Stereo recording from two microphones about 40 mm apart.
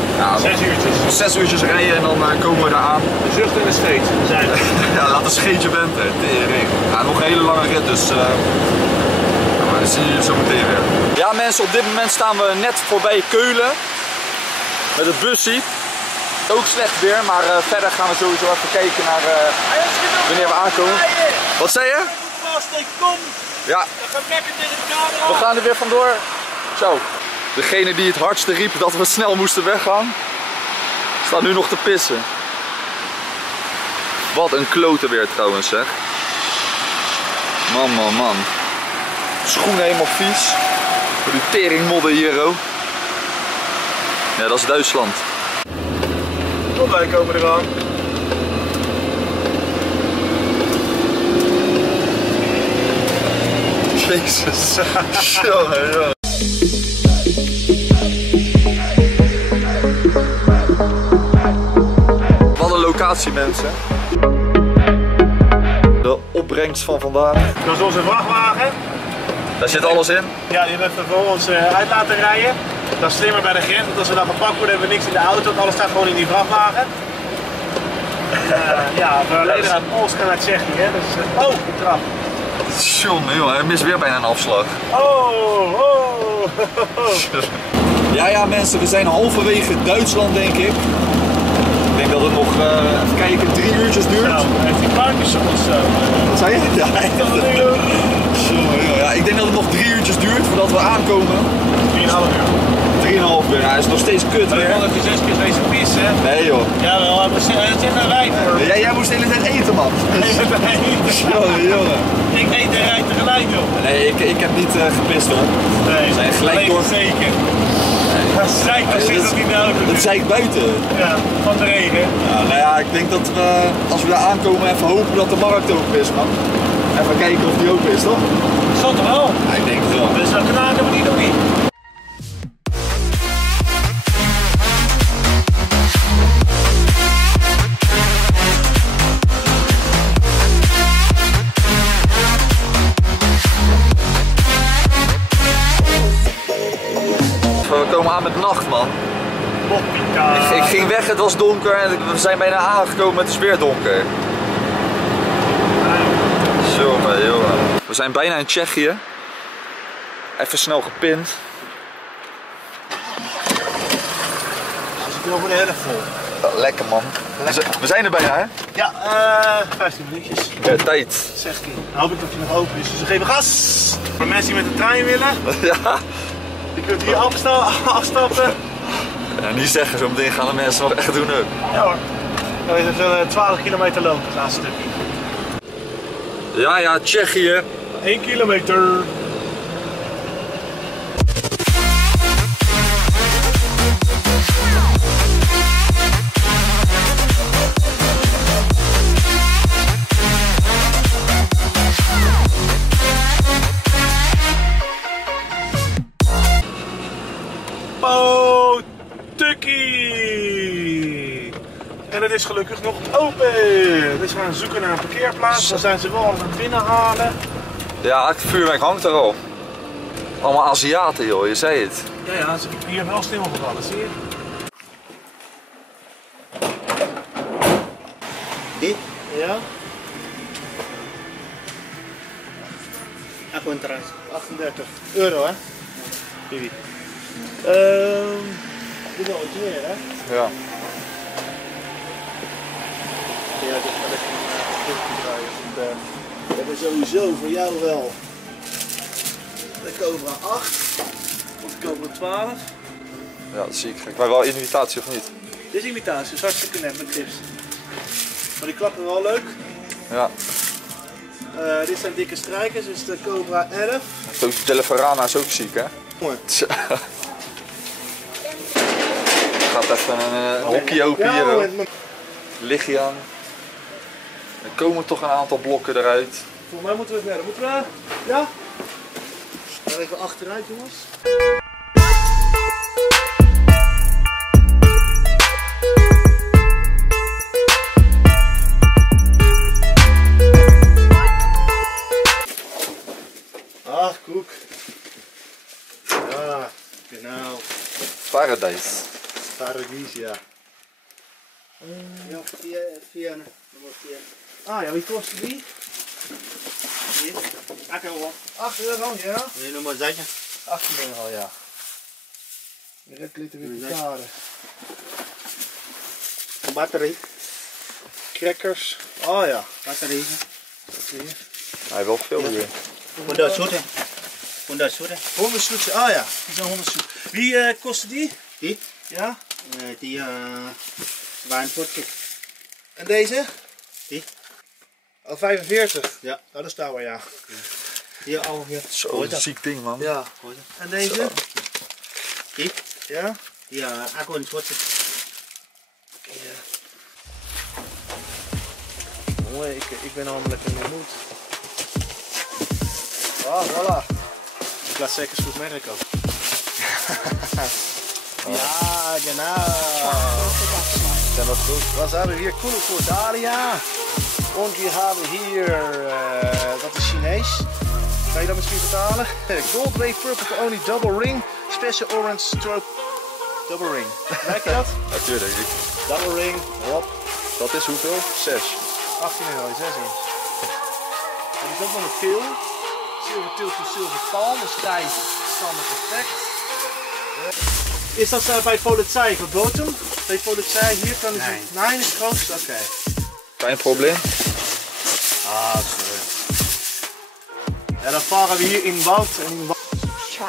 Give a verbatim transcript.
Nou, zes uurtjes. Zes uurtjes rijden en dan uh, komen we daar aan. De zucht en de scheet, we zijn er. Ja, laat een scheetje venten, tering. Ja, nog een hele lange rit, dus uh, nou, dan zie je het zo meteen weer. Ja mensen, op dit moment staan we net voorbij Keulen. Met het busje. Ook slecht weer, maar uh, verder gaan we sowieso even kijken naar uh, wanneer we aankomen. Wat zei je? Kom! Ja. We gaan er weer vandoor. Zo. Degene die het hardste riep dat we snel moesten weggaan, staat nu nog te pissen. Wat een klote weer trouwens zeg. Man, man, man. Schoenen helemaal vies. Voor die teringmodder hier ook. Ja, dat is Duitsland. Kom, wij komen eraan. Jezus. Jongen, jongen. Wat een locatie mensen. De opbrengst van vandaag. Dat is onze vrachtwagen. Daar zit alles in? Ja, die hebben we vervolgens uh, uit laten rijden. Dat is slimmer bij de grens, want als we dan gepakt worden hebben we niks in de auto, want alles staat gewoon in die vrachtwagen. Uh, ja, we rijden uit Polska naar Tsjechië, hè. Dus, uh, oh, de trap. Jongen, joh, hij mist weer bijna een afslag. Oh, oh. Ja, ja mensen, we zijn halverwege Duitsland denk ik. Ik denk dat het nog, uh, even kijken, drie uurtjes duurt. Nou, heeft die Parkinson of zo. Wat zei je? Ja, Jongen, ja, ik denk dat het nog drie uurtjes duurt voordat we aankomen. drieënhalf uur. drieënhalf uur, ja, hij is nog steeds kut weer. Ik heb je zes keer deze pissen. Nee joh. Jawel, hij moest even rijden hoor. Ja, jij moest de hele tijd eten man. Nee, nee. Jongen, jongen. Ik eet en rijd tegelijk joh. Nee, ik, ik heb niet uh, gepist hoor. Nee, we zijn gelijk door. Zeker. Dat zeikt zit ook in de auto. Het zeikt buiten. Ja, van de regen. Ja, nou ja, ik denk dat we, als we daar aankomen, even hopen dat de markt open is man. Even kijken of die open is toch? Zal toch wel? Ja, ik denk het wel. Dus dat knaken we niet nog niet. We komen aan met nacht man. Ik, ik ging weg, het was donker en we zijn bijna aangekomen, het is weer donker. Jongen, jongen. We zijn bijna in Tsjechië. Even snel gepind. Als ik over de helft vol. Oh, lekker man. Lekker. We zijn er bijna hè? Ja, uh, vijftien minuutjes. Ja, tijd. Zeg ik. Dan hoop ik dat je nog open is, dus we geven gas. Voor mensen die met de trein willen. Ja. Je kunt hier afstappen. Ja, niet zeggen, zo meteen gaan de mensen wat echt doen ook. Ja hoor. Dan is het twaalf kilometer lopen, het laatste stukje. Ja, ja, Tsjechië. één kilometer. Boot. Tukkie! En het is gelukkig nog open. Dus we gaan zoeken naar een parkeerplaats. Dan zijn ze wel aan het binnenhalen. Ja, het vuurwerk hangt er al. Allemaal Aziaten joh, je zei het. Ja, ja, ze hebben hier wel stilgevallen, zie je? Die? Ja. Aku interesse. achtendertig euro hè? Bibi. Ehm, dit is al iets meer hè? Ja. Ja, dit gaat echt een stukje draaien. We hebben sowieso voor jou wel de Cobra acht of de Cobra twaalf. Ja, dat zie ik. Maar wel imitatie of niet? Dit is imitatie, dat is hartstikke net met grips. Maar die klappen wel leuk. Ja. Uh, dit zijn dikke strijkers, dus de Cobra elf. De Deleverana is ook ziek hè? Mooi. Gaat even een uh, hokje open hier. Ja, lig je aan. Er komen toch een aantal blokken eruit. Volgens mij moeten we verder. Moeten we? Ja? Dan even achteruit jongens. Ach, koek. Ja, genau. Paradijs. Paradies, ja. Ja, vier. Ah ja, wie kost die? Hier. acht euro. acht euro, ja. Nee, noem maar zetje. achttien euro, ja. Direct liter weer betalen. Batterie. Crackers. Oh ja. Batterie. Hij wil veel weer. honderd zoeten. honderd zoeten. honderd zoeten, ah ja. Die zijn honderd zoeten. Wie uh, kostte die? Die? Ja. Uh, die uh, tweeënveertig. En deze? Die? Al vijfenveertig? Ja. Oh, dat is daar wel, ja. Die al hier. Zo, een ziek ding man. Ja. En deze? Zo. Die? Ja. Die uh, achtenveertig. Ja. Mooi, ik, ik ben namelijk in de moed. Ah, voilà. Ik laat zeker een goed merk ook. Ja, genau. Ja, das gut. Was haben wir hier? Cool voor Dalia. Und wir haben hier, uh, dat is Chinees. Kan je dat misschien vertalen? Gold Wave Purple Only Double Ring. Special Orange Stroke Double Ring. Kijk je dat? Natuurlijk. Double Ring. Hop. Dat is hoeveel? zes. achttien euro, zes inch. En er is ook nog een til. Silver til voor Silver Palm. Dus stijf standaard effect. Is dat uh, bij Polizei verboten? Bij Polizei hier kan het niet. Nee, is groot. Oké. Okay. Kein Probleem. Ah, sorry. Ja, dan varen we hier in Woud en in Woud.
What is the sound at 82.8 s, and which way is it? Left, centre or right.
Speech, centre.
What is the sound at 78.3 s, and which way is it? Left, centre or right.
Speech, centre.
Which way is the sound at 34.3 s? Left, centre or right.
Right.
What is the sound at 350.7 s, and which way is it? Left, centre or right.
Speech, centre.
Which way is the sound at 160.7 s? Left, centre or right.
Right.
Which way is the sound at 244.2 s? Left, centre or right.
Right.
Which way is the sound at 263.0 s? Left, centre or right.
Centre.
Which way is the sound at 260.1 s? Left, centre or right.
Centre.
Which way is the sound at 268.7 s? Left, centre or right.
Centre.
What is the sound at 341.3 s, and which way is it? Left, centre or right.
Crumpling, centre.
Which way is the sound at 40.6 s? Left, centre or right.
Left.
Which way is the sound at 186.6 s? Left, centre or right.
Centre.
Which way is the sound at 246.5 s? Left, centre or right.
Right.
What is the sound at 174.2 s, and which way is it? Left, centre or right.
Speech, centre.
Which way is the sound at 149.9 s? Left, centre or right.
Centre.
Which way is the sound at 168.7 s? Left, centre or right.
Right.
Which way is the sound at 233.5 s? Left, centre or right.
Centre.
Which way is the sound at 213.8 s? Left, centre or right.
Centre.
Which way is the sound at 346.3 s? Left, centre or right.
Centre.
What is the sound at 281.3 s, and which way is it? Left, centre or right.
Music, centre.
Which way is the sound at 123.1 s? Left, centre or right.
Centre.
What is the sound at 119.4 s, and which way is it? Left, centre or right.
Speech, centre.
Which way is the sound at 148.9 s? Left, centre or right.
Centre.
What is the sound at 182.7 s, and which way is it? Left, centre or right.
Speech, centre.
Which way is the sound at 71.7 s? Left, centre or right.
Left.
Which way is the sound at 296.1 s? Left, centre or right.
Centre.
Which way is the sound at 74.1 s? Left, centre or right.
Left.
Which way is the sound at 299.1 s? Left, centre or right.
Centre.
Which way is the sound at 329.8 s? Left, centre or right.
Centre.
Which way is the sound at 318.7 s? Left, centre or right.
Centre.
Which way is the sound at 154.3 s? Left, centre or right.
Centre.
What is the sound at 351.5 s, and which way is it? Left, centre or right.
Music, centre.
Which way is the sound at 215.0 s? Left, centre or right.
Centre.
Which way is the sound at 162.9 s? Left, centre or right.
Centre.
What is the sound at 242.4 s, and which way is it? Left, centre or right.
Vehicle, right.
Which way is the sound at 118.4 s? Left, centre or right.
Right.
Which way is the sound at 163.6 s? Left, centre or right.
Right.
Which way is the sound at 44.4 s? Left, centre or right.
Centre.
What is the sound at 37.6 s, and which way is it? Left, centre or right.
Speech, centre.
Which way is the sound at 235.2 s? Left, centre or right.
Centre.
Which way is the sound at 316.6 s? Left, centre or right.
Centre.